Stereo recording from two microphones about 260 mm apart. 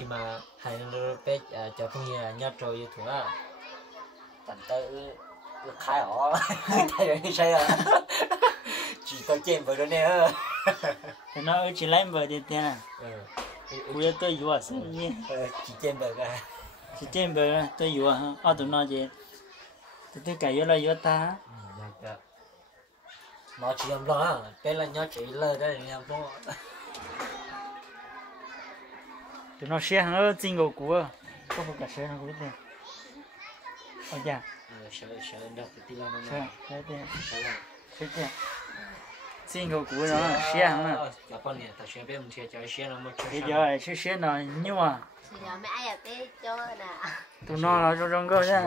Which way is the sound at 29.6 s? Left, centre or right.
Centre.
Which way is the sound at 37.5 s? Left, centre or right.
Centre.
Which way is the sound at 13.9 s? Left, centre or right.
Centre.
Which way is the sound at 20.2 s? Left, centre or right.
Left.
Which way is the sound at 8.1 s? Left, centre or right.
Centre.